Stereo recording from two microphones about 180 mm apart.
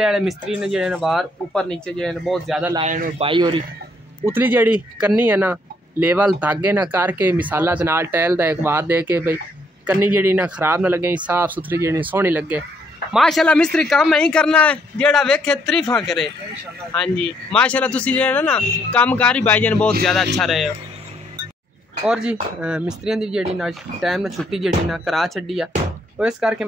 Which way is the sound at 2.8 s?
45° right (ahead or behind).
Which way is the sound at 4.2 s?
10° right (ahead or behind).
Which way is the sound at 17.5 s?
5° left (ahead or behind).